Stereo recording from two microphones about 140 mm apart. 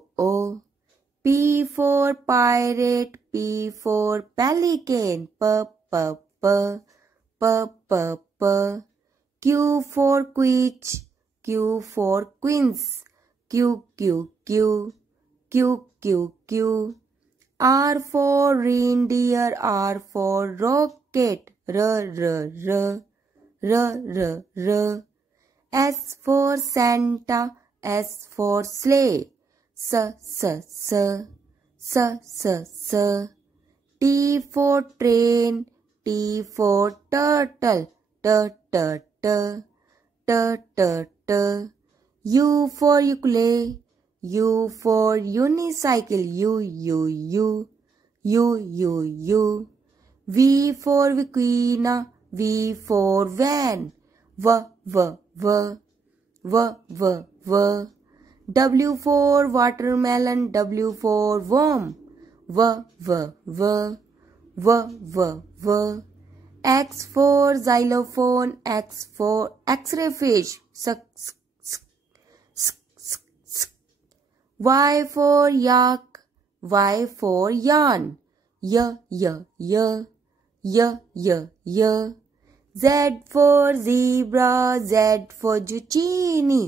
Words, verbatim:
O. P for pirate, P for pelican, P, P, P, P, P, P. Q for quitch, Q for queens, Q, Q, Q, Q, Q, Q. R for reindeer, R for rocket, R, R, R, R, R, R. S for Santa, S for sleigh, S, S, S, S, S, S. T for train, T for turtle, T, T, T, T, T, T. U for ukulele, U for unicycle, U, U, U, U, U, U. V for vicuna, V for van, V, V, V, V, V, V. W for watermelon, W for worm, V, V, V, V, V, V. X for xylophone, X for X-ray fish, S, S, S, S, S, S. Y for yak, Y for yarn, Y, Y, Y, Y, Y, Y. Z for zebra, Z for zucchini,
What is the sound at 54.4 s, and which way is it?
Speech, 20° right (ahead or behind).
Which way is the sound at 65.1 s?
25° right (ahead or behind).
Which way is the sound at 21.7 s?
20° right (ahead or behind).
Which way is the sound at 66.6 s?
25° right (ahead or behind).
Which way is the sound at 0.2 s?
20° right (ahead or behind).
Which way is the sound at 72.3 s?
25° right (ahead or behind).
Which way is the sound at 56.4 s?
25° right (ahead or behind).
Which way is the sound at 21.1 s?
25° right (ahead or behind).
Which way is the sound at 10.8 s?
20° right (ahead or behind).